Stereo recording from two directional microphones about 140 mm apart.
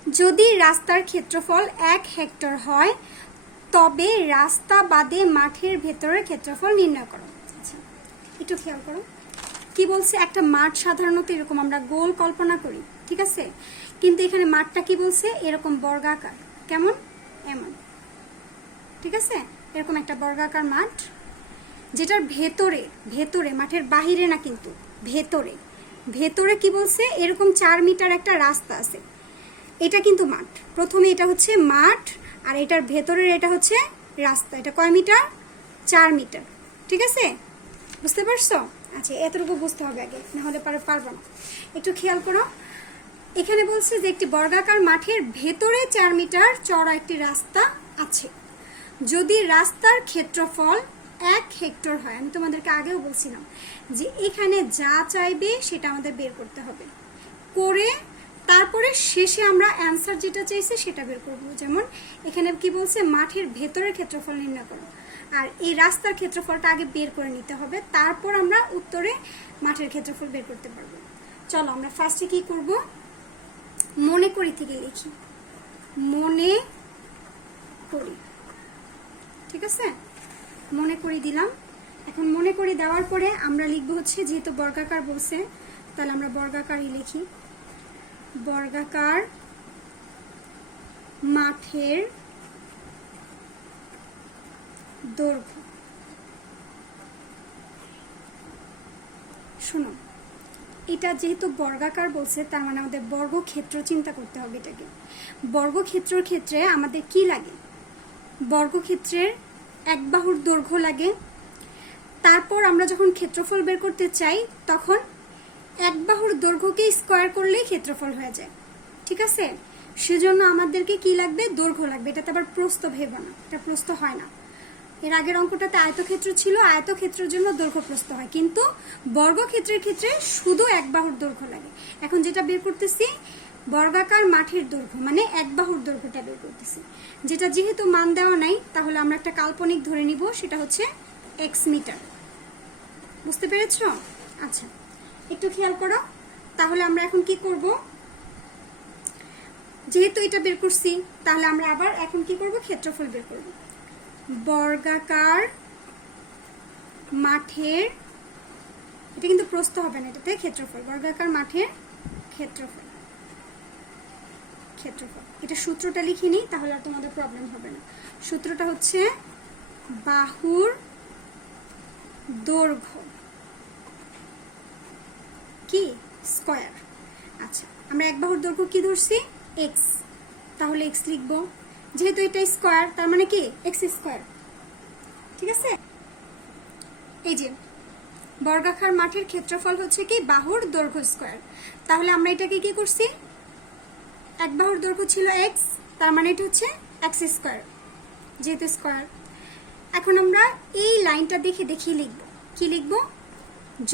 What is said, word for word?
যদি রাস্তার ক্ষেত্রফল এক হেক্টর হয় তবে রাস্তা বাদে মাঠের ভেতরের ক্ষেত্রফল নির্ণয় করো। আচ্ছা একটু খেয়াল করো কি বলছে, একটা মাঠ সাধারণত এরকম আমরা গোল কল্পনা করি, ঠিক আছে, কিন্তু এখানে মাঠটা কি বলছে এরকম বর্গাকার, কেমন এমন, ঠিক আছে, এরকম একটা বর্গাকার মাঠ যেটার ভেতরে ভেতরে মাঠের বাহিরে না কিন্তু ভেতরে ভেতরে কি বলছে এরকম চার মিটার একটা রাস্তা আছে, এটা কিন্তু মাঠ। প্রথমে এটা হচ্ছে মাঠ আর এটার ভেতরের এটা হচ্ছে রাস্তা, এটা কয় মিটার, চার মিটার, ঠিক আছে, বুঝতে পারছো? আচ্ছা এতটুকু বুঝতে হবে আগে, না হলে পরে পারবো না। একটু খেয়াল করো এখানে বলছে যে একটি বর্গাকার মাঠের ভেতরে চার মিটার চওড়া একটি রাস্তা আছে। যদি রাস্তার ক্ষেত্রফল এক হেক্টর হয়, আমি তোমাদেরকে আগেও বলছিলাম যে এখানে যা চাইবে সেটা আমাদের বের করতে হবে, করে তারপরে শেষে আমরা অ্যান্সার যেটা চাইছে সেটা বের করব। যেমন এখানে কি বলছে মাঠের ভেতরের ক্ষেত্রফল নির্ণয় করো, আর এই রাস্তার ক্ষেত্রফলটা আগে বের করে নিতে হবে, তারপর আমরা উত্তরে মাঠের ক্ষেত্রফল বের করতে পারবো। চলো আমরা ফার্স্টে কি করব, মনে করি থেকে লিখি, মনে করি, ঠিক আছে, মনে করি দিলাম। এখন মনে করি দেওয়ার পরে আমরা লিখবো হচ্ছে যেহেতু বর্গাকার বলছে তাহলে আমরা বর্গাকারই লিখি, বর্গাকার মাঠের দৈর্ঘ্য। শোনো এটা যেহেতু বর্গাকার বলছে তার মানে আমাদের বর্গক্ষেত্র চিন্তা করতে হবে। এটাকে বর্গক্ষেত্রের ক্ষেত্রে আমাদের কি লাগে, বর্গক্ষেত্রের এক বাহুর দৈর্ঘ্য লাগে, তারপর আমরা যখন ক্ষেত্রফল বের করতে চাই তখন এক বাহুর দৈর্ঘ্যকে স্কোয়ার করলেই ক্ষেত্রফল হয়ে যায়, ঠিক আছে, সেজন্য আমাদেরকে কি লাগবে, দৈর্ঘ্য লাগবে। এটাতে আবার প্রস্থ ভেবো না, এটা প্রস্থ হয় না। এর আগের অঙ্কটাতে আয়তক্ষেত্র ছিল, আয়তক্ষেত্রের জন্য দৈর্ঘ্য প্রস্থ হয়, কিন্তু বর্গক্ষেত্রের ক্ষেত্রে শুধু এক বাহুর দৈর্ঘ্য লাগে। এখন যেটা বের করতেছি বর্গাকার মাঠের দৈর্ঘ্য মানে এক বাহুর দৈর্ঘ্যটা বের করতেছি, যেটা যেহেতু মান দেওয়া নাই তাহলে আমরা একটা কাল্পনিক ধরে নিব, সেটা হচ্ছে এক্স মিটার। বুঝতে পেরেছ? আচ্ছা একটু খেয়াল করো, তাহলে আমরা এখন কি করব, যেহেতু এটা বের করছি তাহলে আমরা আবার এখন কি করব, ক্ষেত্রফল বের করব। বর্গাকার মাঠের, এটা কিন্তু প্রস্থ হবে না, এটাতে ক্ষেত্রফল, বর্গাকার মাঠের ক্ষেত্রফল, ক্ষেত্রফল এটা সূত্রটা লিখে নিই তাহলে আর তোমাদের প্রবলেম হবে না। সূত্রটা হচ্ছে বাহুর দৈর্ঘ্য কি স্কয়ার। আচ্ছা আমরা এক বাহুর দৈর্ঘ্য কি ধরছি, এক্স, তাহলে এক্স লিখবো, যেহেতু এটা স্কয়ার তার মানে কি এক্স স্কয়ার, ঠিক আছে। এই যে বর্গাকার মাঠের ক্ষেত্রফল হচ্ছে কি বাহুর দৈর্ঘ্য স্কয়ার, তাহলে আমরা এটাকে কি করছি, এক বাহুর দৈর্ঘ্য ছিল এক্স, তার মানে এটা হচ্ছে এক্স স্কয়ার, যেহেতু স্কয়ার। এখন আমরা এই লাইনটা দেখে দেখিয়ে লিখবো, কি লিখবো,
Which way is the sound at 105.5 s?
75° right (ahead or behind).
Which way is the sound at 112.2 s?
75° right (ahead or behind).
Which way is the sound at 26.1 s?
90° right.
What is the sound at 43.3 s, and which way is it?
A woman's voice, 90° right.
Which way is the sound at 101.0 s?
80° right.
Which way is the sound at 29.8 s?
90° right.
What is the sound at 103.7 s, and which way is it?
Speech, 60° right (ahead or behind).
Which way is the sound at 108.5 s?
70° right (ahead or behind).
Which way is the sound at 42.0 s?
90° right.